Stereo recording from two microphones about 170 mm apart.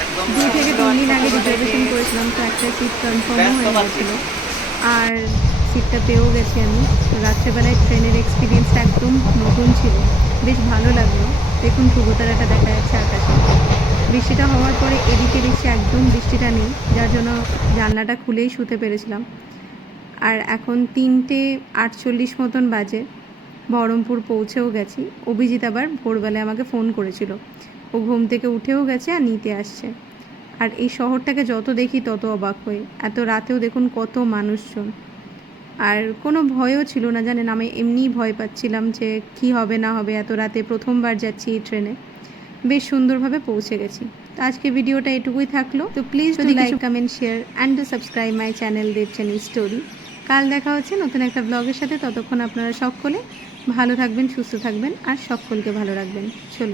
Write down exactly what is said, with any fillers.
দুই থেকে তিন দিন আগে রিজার্ভেশন করেছিলাম, তো একটা সিট কনফার্মও হয়ে গেছিলো আর সিটটা পেয়েও গেছি আমি। তো রাত্রেবেলায় ট্রেনের এক্সপিরিয়েন্সটা একদম নতুন ছিল, বেশ ভালো লাগলো। দেখুন ধ্রুবতারাটা দেখা যাচ্ছে আকাশে। বৃষ্টিটা হওয়ার পরে এদিকে দেখছি একদম বৃষ্টিটা নেই, যার জন্য জানলাটা খুলেই শুতে পেরেছিলাম। আর এখন তিনটে আটচল্লিশ মতন বাজে, বহরমপুর পৌঁছেও গেছি। অভিজিৎ আবার ভোরবেলায় আমাকে ফোন করেছিল, ও ঘুম থেকে উঠেও গেছে আর নিতে আসছে। আর এই শহরটাকে যত দেখি তত অবাক হয়ে, এত রাতেও দেখুন কত মানুষজন। আর কোনো ভয়ও ছিল না, জানেন আমি এমনিই ভয় পাচ্ছিলাম যে কি হবে না হবে, এত রাতে প্রথমবার যাচ্ছি এই ট্রেনে। বেশ সুন্দরভাবে পৌঁছে গেছি। তো আজকে ভিডিওটা এটুকুই থাকলো। তো please do like, comment, share and do subscribe my channel Debjani story. কাল দেখা হচ্ছে নতুন একটা ব্লগের সাথে। ততক্ষণ আপনারা সকলে ভালো থাকবেন, সুস্থ থাকবেন আর সকলকে ভালো রাখবেন। চলুন।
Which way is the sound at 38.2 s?
20° right (ahead or behind).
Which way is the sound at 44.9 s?
20° right (ahead or behind).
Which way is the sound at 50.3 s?
20° right (ahead or behind).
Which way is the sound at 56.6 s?
15° right (ahead or behind).